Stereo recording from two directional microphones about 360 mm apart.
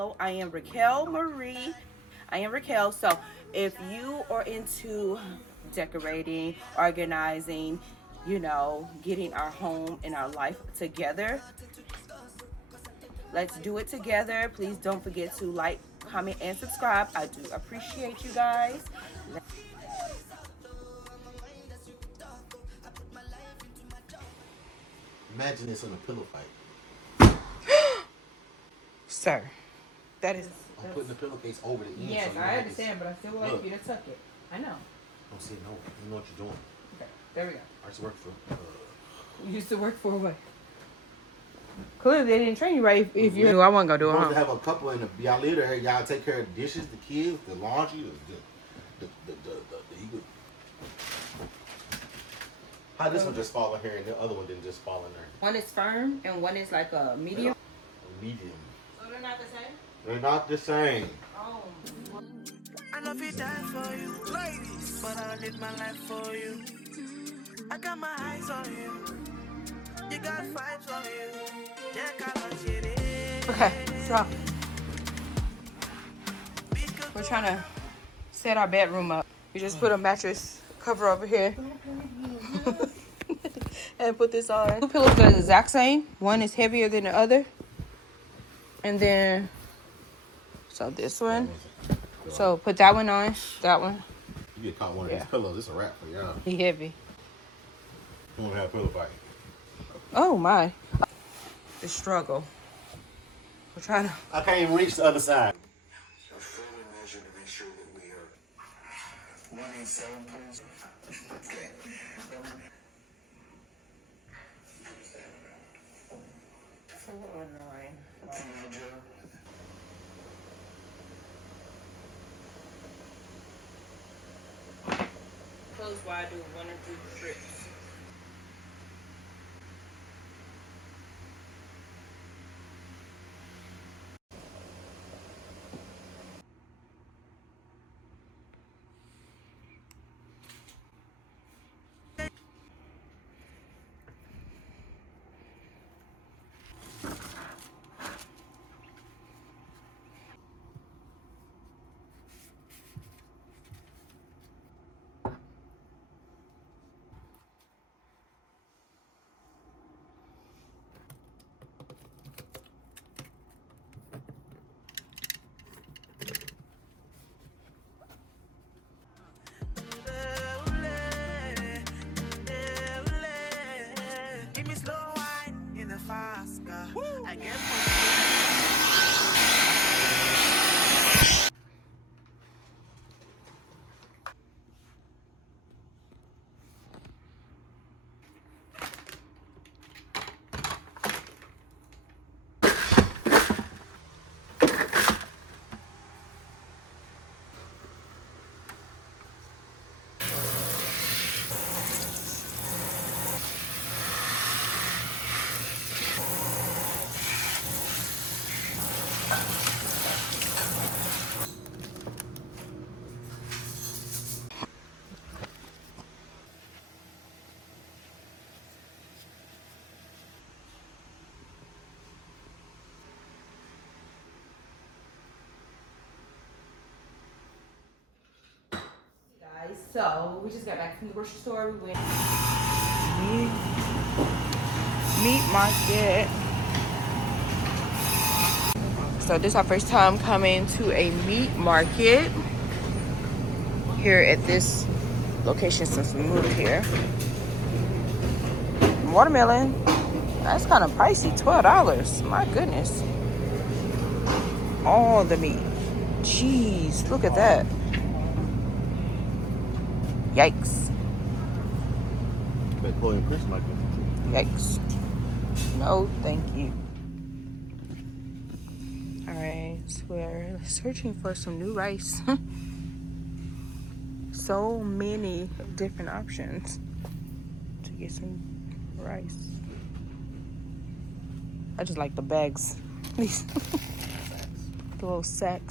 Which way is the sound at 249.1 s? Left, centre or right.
Centre.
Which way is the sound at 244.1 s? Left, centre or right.
Centre.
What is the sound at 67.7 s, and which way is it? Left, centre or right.
Music, centre.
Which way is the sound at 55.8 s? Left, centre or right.
Right.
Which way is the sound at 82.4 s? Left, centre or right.
Centre.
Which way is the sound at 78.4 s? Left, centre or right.
Centre.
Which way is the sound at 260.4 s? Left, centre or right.
Centre.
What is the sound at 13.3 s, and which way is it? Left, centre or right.
Speech, centre.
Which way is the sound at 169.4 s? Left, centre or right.
Centre.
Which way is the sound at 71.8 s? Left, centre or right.
Centre.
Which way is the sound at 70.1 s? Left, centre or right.
Centre.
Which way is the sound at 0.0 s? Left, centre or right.
Centre.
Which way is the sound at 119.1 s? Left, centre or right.
Centre.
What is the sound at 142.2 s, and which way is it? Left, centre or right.
Vehicle, centre.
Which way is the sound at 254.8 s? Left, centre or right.
Centre.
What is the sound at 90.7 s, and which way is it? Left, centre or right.
Speech, centre.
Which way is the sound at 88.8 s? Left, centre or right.
Centre.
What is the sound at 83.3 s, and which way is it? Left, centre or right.
Speech, centre.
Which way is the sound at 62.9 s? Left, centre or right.
Centre.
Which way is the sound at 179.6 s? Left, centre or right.
Centre.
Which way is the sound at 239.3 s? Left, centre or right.
Centre.